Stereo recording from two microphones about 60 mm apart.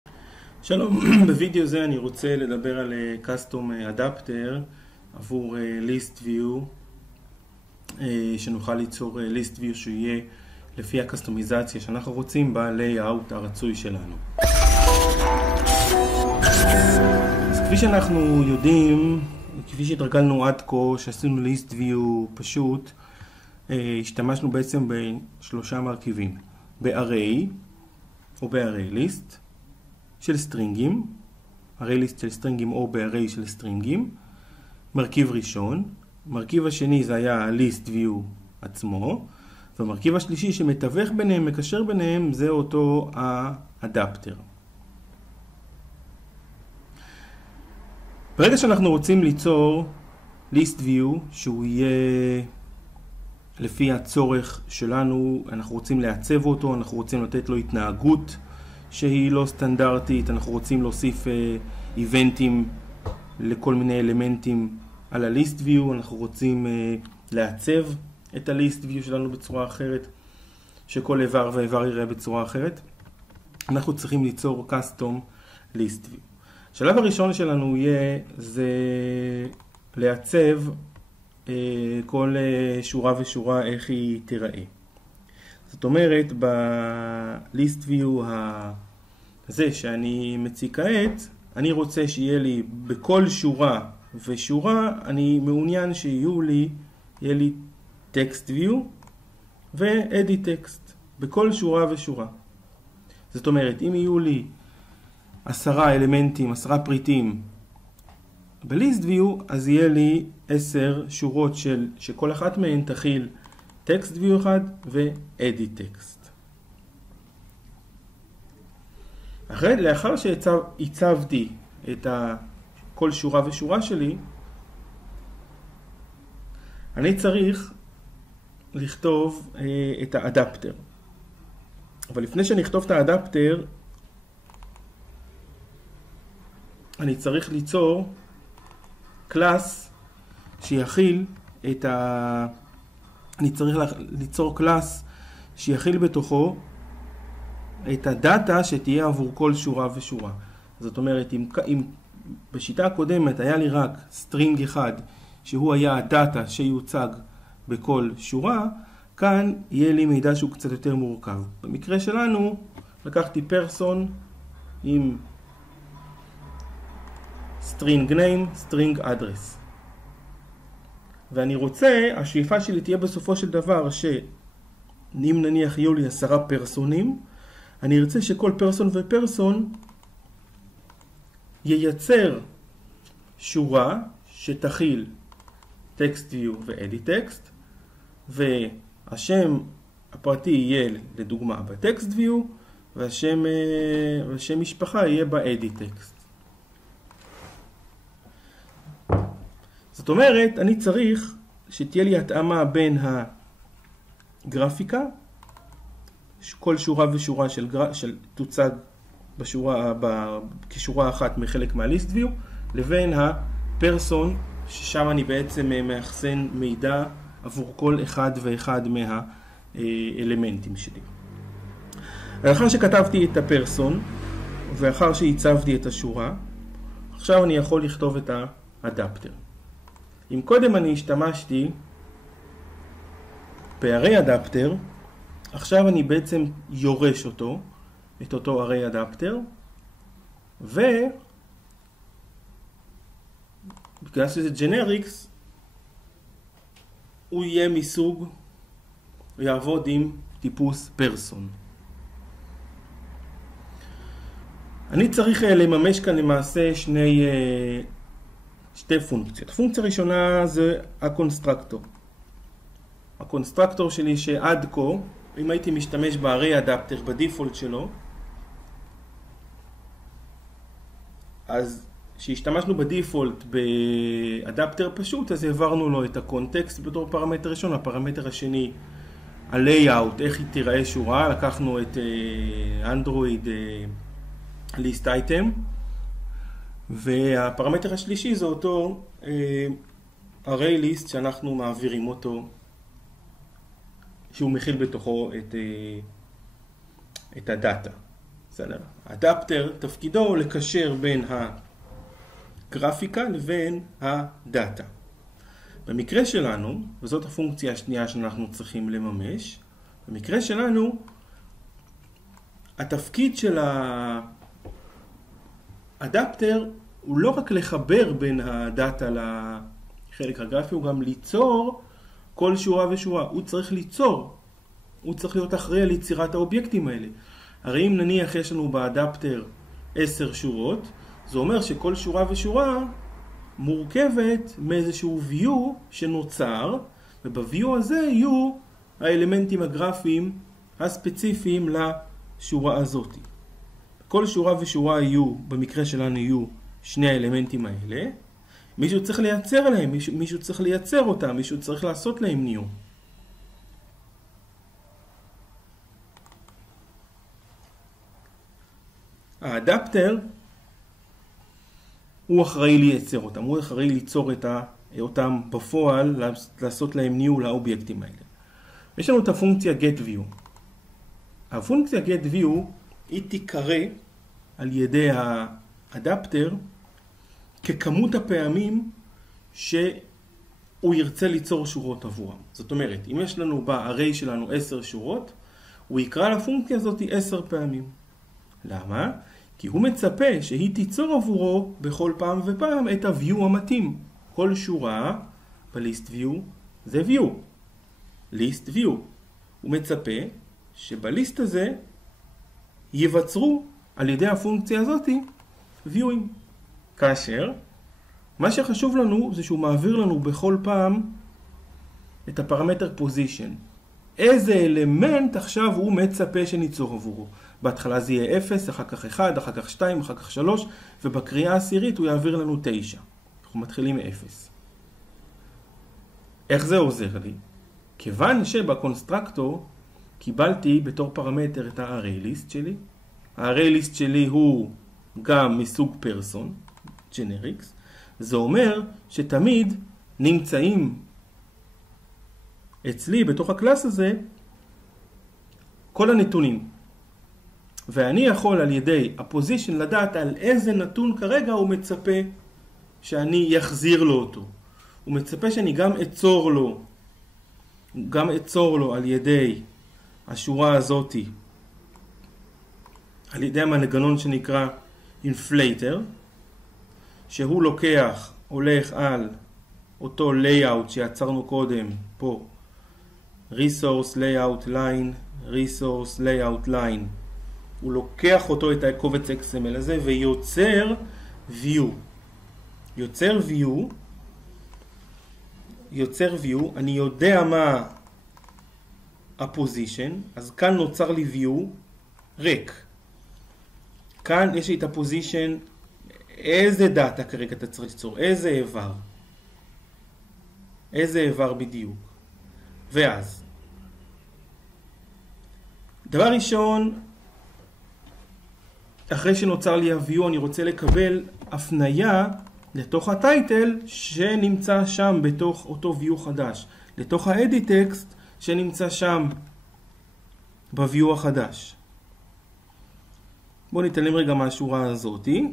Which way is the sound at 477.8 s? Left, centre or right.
Centre.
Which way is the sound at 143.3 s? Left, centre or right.
Centre.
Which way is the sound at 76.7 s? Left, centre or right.
Centre.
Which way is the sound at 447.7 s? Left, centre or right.
Centre.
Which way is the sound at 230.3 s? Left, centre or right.
Centre.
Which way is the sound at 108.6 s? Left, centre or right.
Centre.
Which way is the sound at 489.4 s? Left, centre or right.
Centre.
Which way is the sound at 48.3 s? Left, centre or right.
Centre.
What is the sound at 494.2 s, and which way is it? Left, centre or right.
Speech, centre.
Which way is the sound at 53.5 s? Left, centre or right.
Centre.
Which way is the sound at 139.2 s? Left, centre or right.
Centre.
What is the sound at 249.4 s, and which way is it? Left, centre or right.
Speech, centre.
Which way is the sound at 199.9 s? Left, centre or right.
Centre.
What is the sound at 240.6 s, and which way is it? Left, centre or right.
Speech, centre.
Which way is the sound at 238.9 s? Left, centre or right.
Centre.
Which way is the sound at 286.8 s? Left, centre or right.
Centre.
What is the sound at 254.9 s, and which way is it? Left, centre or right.
Speech, centre.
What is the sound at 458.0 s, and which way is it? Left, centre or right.
Speech, centre.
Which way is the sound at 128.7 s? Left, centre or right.
Centre.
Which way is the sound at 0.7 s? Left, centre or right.
Centre.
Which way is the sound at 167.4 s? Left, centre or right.
Centre.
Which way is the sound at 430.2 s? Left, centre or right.
Centre.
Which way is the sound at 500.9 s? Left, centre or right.
Centre.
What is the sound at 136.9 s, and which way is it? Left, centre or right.
Speech, centre.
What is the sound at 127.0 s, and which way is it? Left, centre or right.
Speech, centre.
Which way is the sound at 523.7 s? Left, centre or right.
Centre.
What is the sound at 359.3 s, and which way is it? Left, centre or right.
Speech, centre.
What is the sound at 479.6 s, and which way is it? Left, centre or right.
Speech, centre.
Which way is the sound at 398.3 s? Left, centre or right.
Centre.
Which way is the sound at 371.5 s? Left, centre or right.
Centre.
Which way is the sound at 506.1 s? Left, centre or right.
Centre.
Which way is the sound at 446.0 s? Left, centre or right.
Centre.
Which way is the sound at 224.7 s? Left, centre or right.
Centre.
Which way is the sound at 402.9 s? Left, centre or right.
Centre.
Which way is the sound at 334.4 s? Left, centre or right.
Centre.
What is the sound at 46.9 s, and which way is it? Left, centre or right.
Gasp, centre.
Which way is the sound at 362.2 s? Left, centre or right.
Centre.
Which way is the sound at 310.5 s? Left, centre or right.
Centre.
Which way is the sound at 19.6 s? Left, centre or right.
Centre.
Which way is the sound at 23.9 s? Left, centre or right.
Centre.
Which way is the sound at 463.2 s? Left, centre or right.
Centre.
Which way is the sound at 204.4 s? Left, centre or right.
Centre.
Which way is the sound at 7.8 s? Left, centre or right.
Centre.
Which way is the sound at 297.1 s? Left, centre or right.
Centre.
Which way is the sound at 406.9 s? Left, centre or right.
Centre.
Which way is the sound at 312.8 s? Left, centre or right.
Centre.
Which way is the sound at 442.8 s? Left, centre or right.
Centre.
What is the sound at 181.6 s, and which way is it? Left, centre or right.
Speech, centre.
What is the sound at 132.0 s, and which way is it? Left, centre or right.
Speech, centre.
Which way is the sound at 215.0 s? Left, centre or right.
Centre.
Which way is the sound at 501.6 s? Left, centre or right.
Centre.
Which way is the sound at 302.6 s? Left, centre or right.
Centre.